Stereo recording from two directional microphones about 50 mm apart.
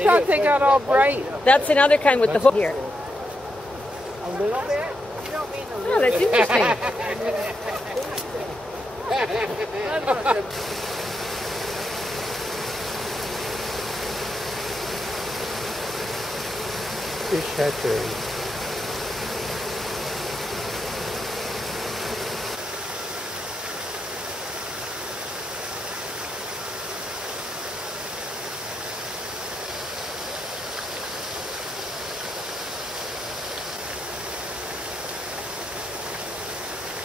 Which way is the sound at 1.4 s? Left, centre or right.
Left.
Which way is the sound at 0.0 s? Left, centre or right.
Right.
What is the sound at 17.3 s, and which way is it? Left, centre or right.
Speech, centre.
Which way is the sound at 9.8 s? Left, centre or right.
Right.